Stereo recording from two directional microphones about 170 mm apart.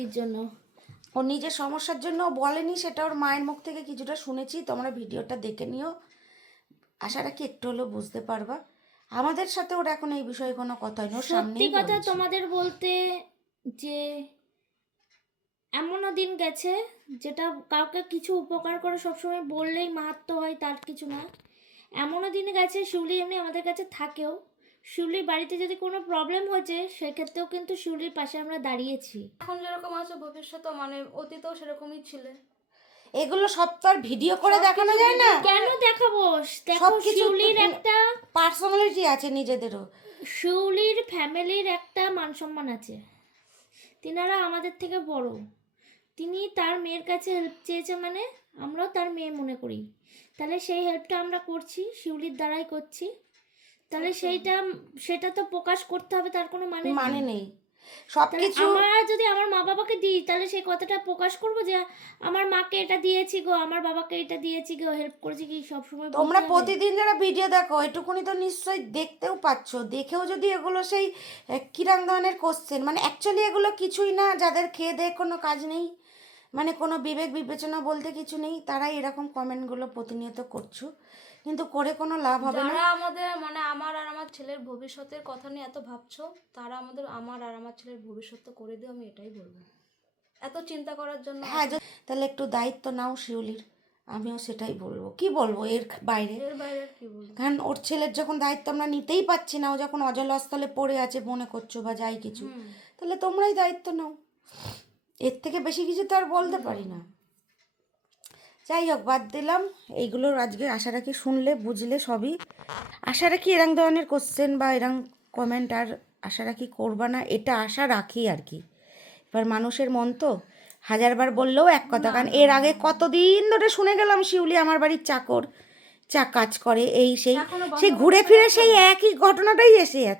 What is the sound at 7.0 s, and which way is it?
Speech, 20° right (ahead or behind).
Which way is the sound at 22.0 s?
50° right (ahead or behind).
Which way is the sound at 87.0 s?
5° right (ahead or behind).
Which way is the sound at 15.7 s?
50° right (ahead or behind).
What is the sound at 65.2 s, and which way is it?
Speech, 55° right (ahead or behind).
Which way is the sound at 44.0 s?
55° right (ahead or behind).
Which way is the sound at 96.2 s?
5° right (ahead or behind).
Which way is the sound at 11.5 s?
50° right (ahead or behind).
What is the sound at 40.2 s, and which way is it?
A woman's voice, 50° right (ahead or behind).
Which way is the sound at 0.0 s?
45° right (ahead or behind).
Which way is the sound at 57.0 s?
25° right (ahead or behind).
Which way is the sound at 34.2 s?
30° right (ahead or behind).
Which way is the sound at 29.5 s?
5° right (ahead or behind).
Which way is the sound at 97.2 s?
25° right (ahead or behind).